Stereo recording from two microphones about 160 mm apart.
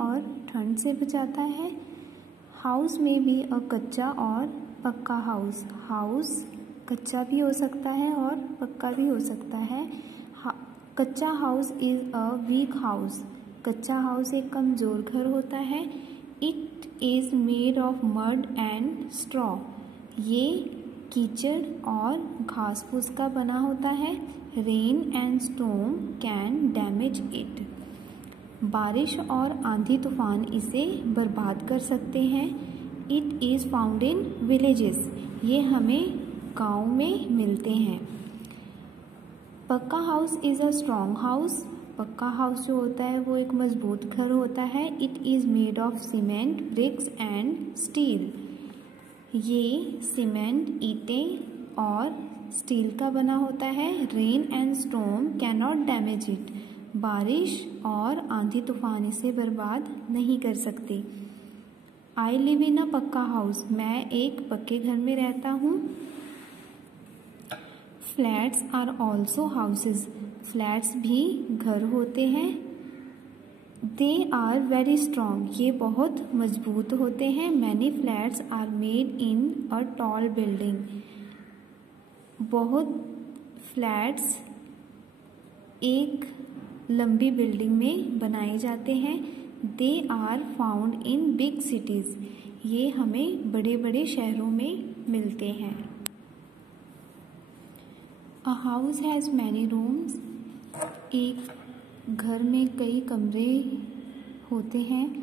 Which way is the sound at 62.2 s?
30° right (ahead or behind).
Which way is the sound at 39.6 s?
30° right (ahead or behind).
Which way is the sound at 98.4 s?
30° right (ahead or behind).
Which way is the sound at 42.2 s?
25° right (ahead or behind).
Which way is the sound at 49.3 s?
30° right (ahead or behind).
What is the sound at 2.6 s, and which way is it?
A woman's voice, 15° right (ahead or behind).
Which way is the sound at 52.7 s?
30° right (ahead or behind).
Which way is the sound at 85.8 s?
30° right (ahead or behind).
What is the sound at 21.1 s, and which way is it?
A woman's voice, 25° right (ahead or behind).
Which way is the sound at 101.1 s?
30° right (ahead or behind).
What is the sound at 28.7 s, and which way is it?
A woman's voice, 30° right (ahead or behind).